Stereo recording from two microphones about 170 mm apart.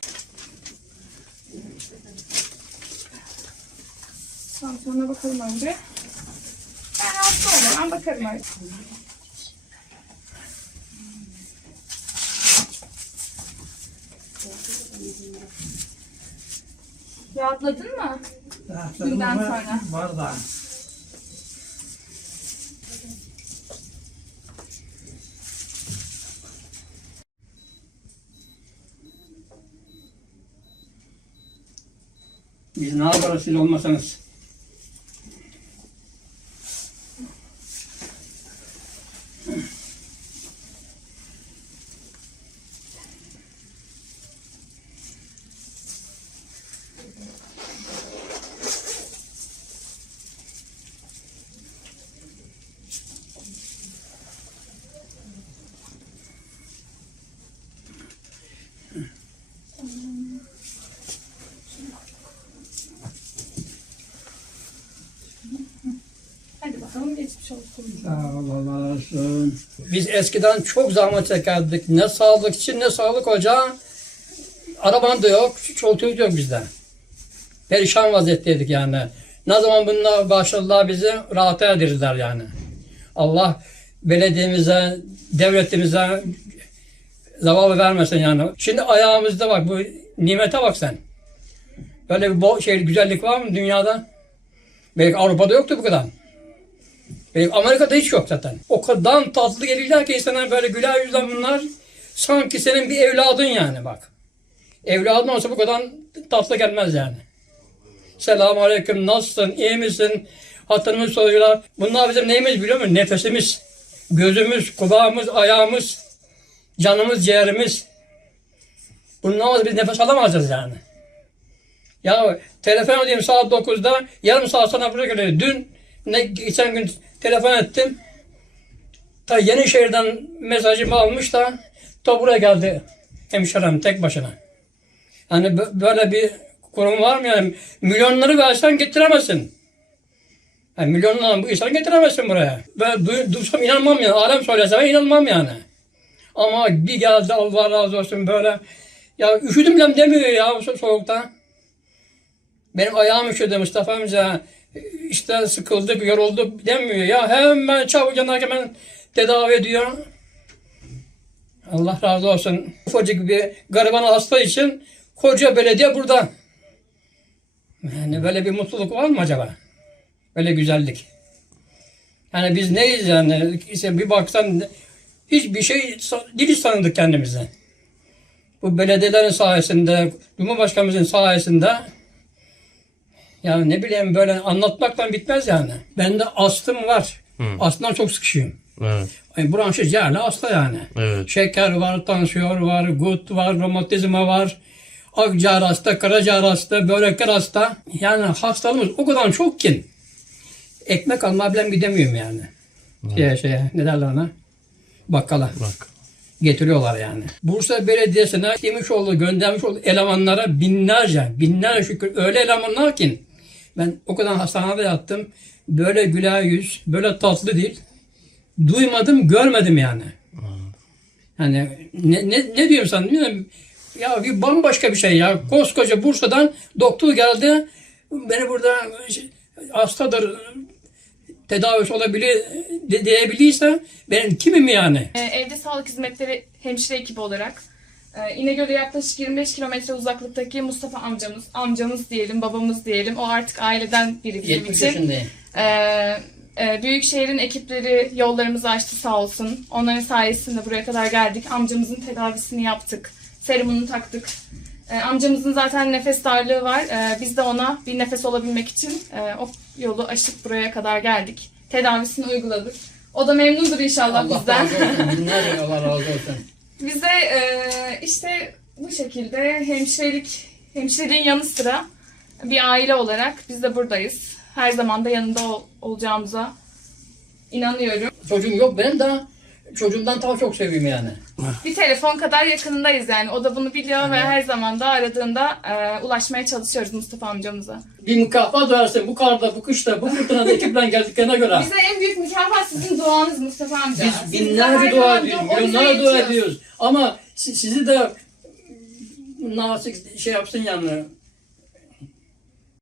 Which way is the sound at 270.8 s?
10° left (ahead or behind).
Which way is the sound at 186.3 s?
Centre (ahead or behind).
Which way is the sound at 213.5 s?
Centre (ahead or behind).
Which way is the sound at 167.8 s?
Centre (ahead or behind).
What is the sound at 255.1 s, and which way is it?
A woman's voice, 10° left (ahead or behind).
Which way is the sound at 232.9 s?
Centre (ahead or behind).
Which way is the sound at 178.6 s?
Centre (ahead or behind).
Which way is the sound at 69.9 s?
Centre (ahead or behind).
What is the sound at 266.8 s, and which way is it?
Speech, 10° left (ahead or behind).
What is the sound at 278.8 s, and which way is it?
Speech, 15° right (ahead or behind).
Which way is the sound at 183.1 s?
Centre (ahead or behind).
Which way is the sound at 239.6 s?
10° left (ahead or behind).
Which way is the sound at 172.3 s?
Centre (ahead or behind).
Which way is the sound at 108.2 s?
Centre (ahead or behind).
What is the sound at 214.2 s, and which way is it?
Speech, centre (ahead or behind).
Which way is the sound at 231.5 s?
Centre (ahead or behind).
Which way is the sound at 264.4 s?
10° left (ahead or behind).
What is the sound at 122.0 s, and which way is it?
A man's voice, centre (ahead or behind).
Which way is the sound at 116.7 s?
Centre (ahead or behind).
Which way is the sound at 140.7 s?
Centre (ahead or behind).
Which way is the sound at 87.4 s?
Centre (ahead or behind).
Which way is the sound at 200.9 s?
Centre (ahead or behind).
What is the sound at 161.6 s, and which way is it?
A man's voice, centre (ahead or behind).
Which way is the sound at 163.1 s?
Centre (ahead or behind).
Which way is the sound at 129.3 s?
Centre (ahead or behind).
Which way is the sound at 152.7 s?
Centre (ahead or behind).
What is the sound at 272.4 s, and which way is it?
Speech, 10° left (ahead or behind).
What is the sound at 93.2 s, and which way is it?
A man's voice, centre (ahead or behind).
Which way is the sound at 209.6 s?
Centre (ahead or behind).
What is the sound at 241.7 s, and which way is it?
A woman's voice, 5° left (ahead or behind).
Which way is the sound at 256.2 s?
10° left (ahead or behind).